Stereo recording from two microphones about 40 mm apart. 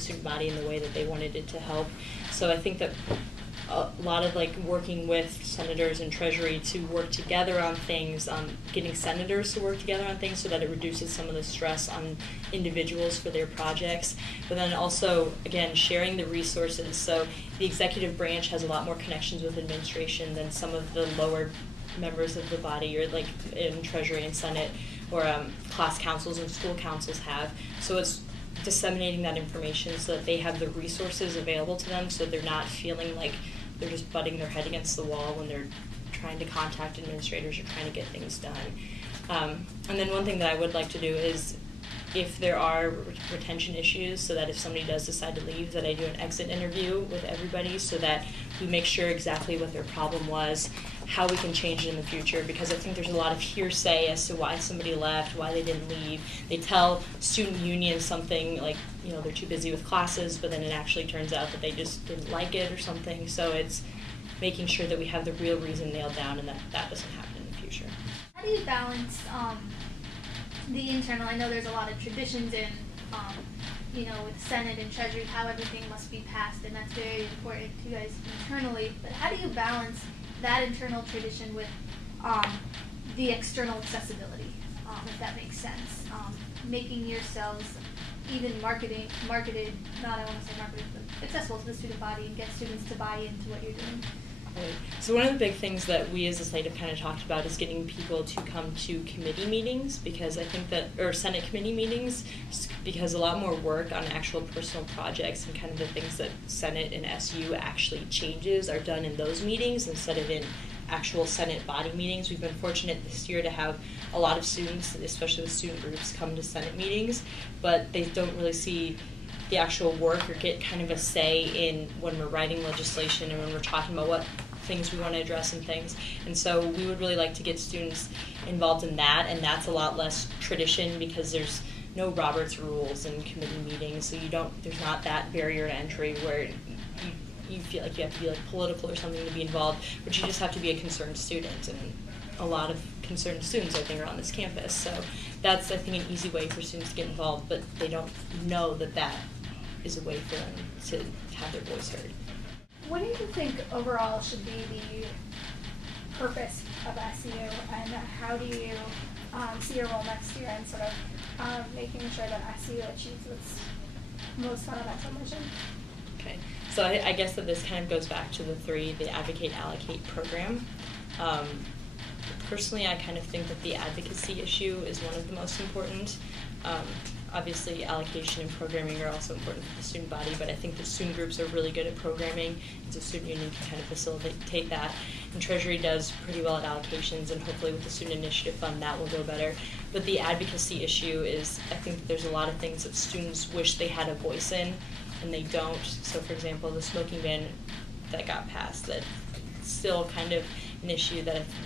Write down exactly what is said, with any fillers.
student body in the way that they wanted it to help. So I think that a lot of like working with senators and Treasury to work together on things, um, getting senators to work together on things so that it reduces some of the stress on individuals for their projects. But then also, again, sharing the resources. So the executive branch has a lot more connections with administration than some of the lower members of the body, or like in Treasury and Senate, or um, class councils and school councils have. So it's disseminating that information so that they have the resources available to them, so they're not feeling like they're just butting their head against the wall when they're trying to contact administrators or trying to get things done. Um, and then one thing that I would like to do is, if there are re retention issues, so that if somebody does decide to leave, that I do an exit interview with everybody so that we make sure exactly what their problem was, how we can change it in the future, because I think there's a lot of hearsay as to why somebody left, why they didn't leave. They tell student union something like, you know, they're too busy with classes, but then it actually turns out that they just didn't like it or something. So it's making sure that we have the real reason nailed down and that that doesn't happen in the future. How do you balance um, the internal? I know there's a lot of traditions in, um, you know, with Senate and Treasury, how everything must be passed, and that's very important to you guys internally. But how do you balance that internal tradition with um, the external accessibility, um, if that makes sense? Um, making yourselves even marketing, marketed, not I want to say marketed, but accessible to the student body and get students to buy into what you're doing. Right. So one of the big things that we as a slate have kind of talked about is getting people to come to committee meetings, because I think that, or Senate committee meetings, because a lot more work on actual personal projects and kind of the things that Senate and S U actually changes are done in those meetings instead of in actual Senate body meetings. We've been fortunate this year to have a lot of students, especially with student groups, come to Senate meetings, but they don't really see the actual work or get kind of a say in when we're writing legislation and when we're talking about what things we want to address and things. And so we would really like to get students involved in that, and that's a lot less tradition because there's no Robert's rules in committee meetings, so you don't, there's not that barrier to entry where you, you feel like you have to be like political or something to be involved, but you just have to be a concerned student, and a lot of concerned students, I think, are on this campus. So that's, I think, an easy way for students to get involved, but they don't know that that is a way for them to have their voice heard. What do you think overall should be the purpose of S U, and how do you um, see your role next year in sort of um, making sure that S U achieves its most fundamental mission? Okay, so I, I guess that this kind of goes back to the three, the Advocate, Allocate program. Um, personally, I kind of think that the advocacy issue is one of the most important. Um, Obviously, allocation and programming are also important for the student body, but I think the student groups are really good at programming, and so student union can kind of facilitate that. And Treasury does pretty well at allocations, and hopefully with the Student Initiative Fund that will go better. But the advocacy issue is, I think that there's a lot of things that students wish they had a voice in, and they don't. So for example, the smoking ban that got passed, that's still kind of an issue that I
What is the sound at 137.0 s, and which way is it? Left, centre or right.
Speech, centre.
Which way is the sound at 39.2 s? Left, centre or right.
Centre.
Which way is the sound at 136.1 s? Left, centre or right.
Centre.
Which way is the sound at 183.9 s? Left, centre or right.
Centre.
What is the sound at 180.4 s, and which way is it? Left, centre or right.
Speech, centre.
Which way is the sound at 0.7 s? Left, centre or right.
Centre.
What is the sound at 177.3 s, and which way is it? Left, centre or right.
A woman's voice, centre.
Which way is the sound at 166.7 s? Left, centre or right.
Centre.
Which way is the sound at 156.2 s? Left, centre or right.
Left.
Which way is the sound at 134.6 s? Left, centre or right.
Centre.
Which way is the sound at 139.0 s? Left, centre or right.
Centre.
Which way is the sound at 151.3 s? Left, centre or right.
Centre.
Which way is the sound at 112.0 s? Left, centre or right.
Centre.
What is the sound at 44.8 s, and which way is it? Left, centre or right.
A woman's voice, centre.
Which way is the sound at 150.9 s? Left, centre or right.
Centre.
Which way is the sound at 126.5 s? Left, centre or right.
Centre.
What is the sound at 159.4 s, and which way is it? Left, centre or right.
Speech, centre.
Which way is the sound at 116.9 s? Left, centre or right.
Centre.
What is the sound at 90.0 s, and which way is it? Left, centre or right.
A woman's voice, centre.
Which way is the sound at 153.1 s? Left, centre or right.
Centre.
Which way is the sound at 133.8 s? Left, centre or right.
Centre.